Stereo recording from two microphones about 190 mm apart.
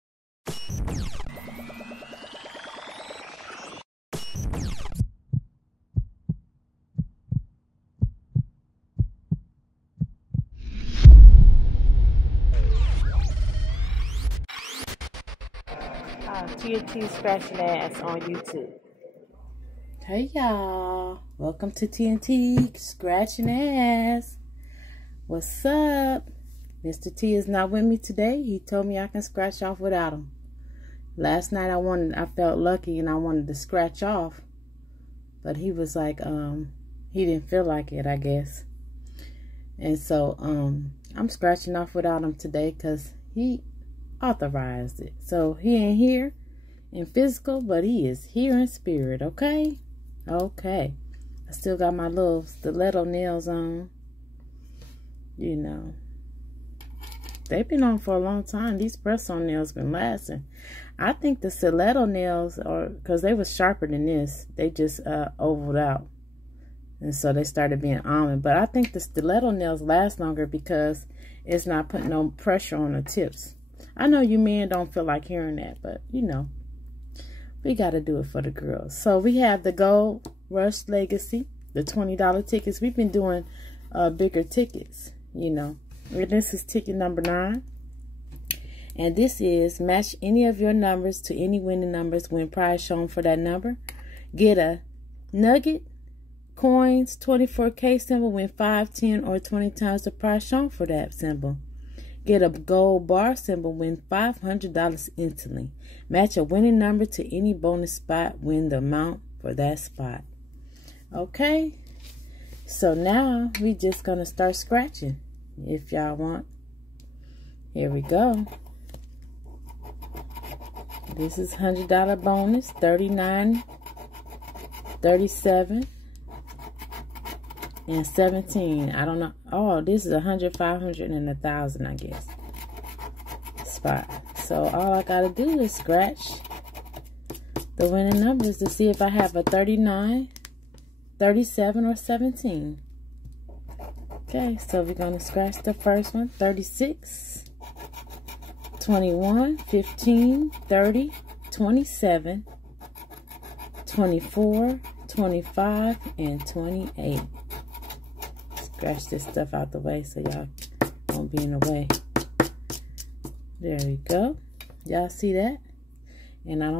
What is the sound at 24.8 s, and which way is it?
Speech, 15° left (ahead or behind).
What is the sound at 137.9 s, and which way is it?
Speech, 30° left (ahead or behind).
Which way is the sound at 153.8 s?
35° left (ahead or behind).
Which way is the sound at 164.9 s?
20° left (ahead or behind).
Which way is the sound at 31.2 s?
20° left (ahead or behind).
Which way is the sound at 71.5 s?
10° left (ahead or behind).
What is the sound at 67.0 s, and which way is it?
A woman's voice, 15° left (ahead or behind).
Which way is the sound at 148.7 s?
30° left (ahead or behind).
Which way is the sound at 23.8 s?
15° left (ahead or behind).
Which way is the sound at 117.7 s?
25° left (ahead or behind).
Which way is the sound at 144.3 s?
30° left (ahead or behind).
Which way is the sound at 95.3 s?
40° left (ahead or behind).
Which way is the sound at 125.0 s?
30° left (ahead or behind).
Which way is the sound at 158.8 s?
25° left (ahead or behind).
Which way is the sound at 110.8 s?
15° left (ahead or behind).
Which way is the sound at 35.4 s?
20° left (ahead or behind).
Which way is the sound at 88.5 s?
30° left (ahead or behind).